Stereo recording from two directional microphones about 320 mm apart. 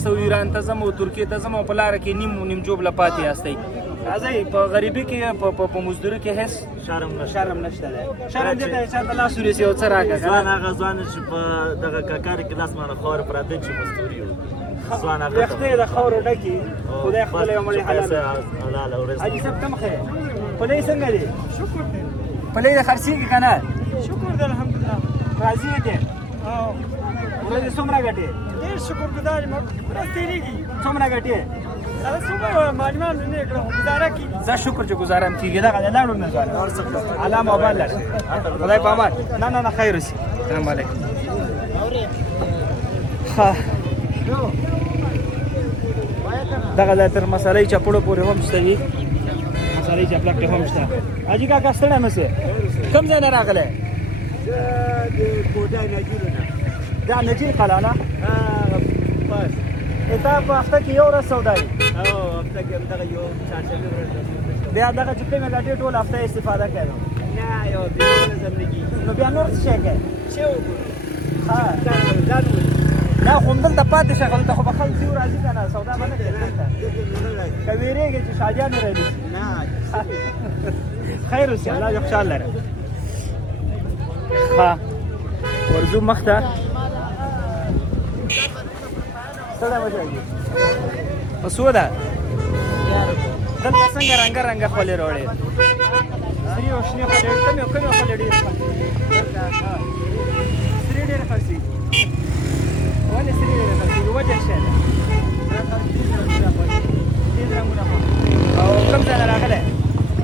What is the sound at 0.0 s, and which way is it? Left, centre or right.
A man's voice, centre.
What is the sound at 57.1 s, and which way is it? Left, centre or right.
Speech, centre.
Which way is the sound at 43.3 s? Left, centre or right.
Centre.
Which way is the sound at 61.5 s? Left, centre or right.
Left.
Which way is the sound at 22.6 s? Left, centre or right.
Centre.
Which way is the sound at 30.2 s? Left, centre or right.
Centre.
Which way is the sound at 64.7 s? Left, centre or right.
Centre.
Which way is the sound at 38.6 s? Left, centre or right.
Centre.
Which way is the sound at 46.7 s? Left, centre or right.
Centre.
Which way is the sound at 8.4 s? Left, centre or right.
Centre.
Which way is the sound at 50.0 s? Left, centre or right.
Right.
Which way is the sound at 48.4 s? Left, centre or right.
Centre.